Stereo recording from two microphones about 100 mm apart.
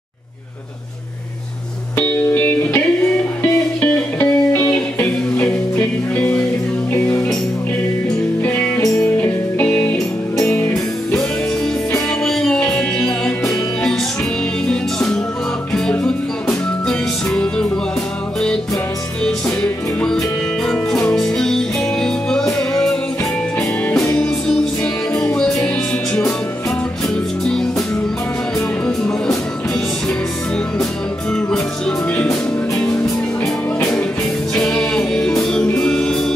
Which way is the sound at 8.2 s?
20° left (ahead or behind).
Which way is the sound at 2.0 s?
20° left (ahead or behind).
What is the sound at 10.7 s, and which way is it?
Music, centre (ahead or behind).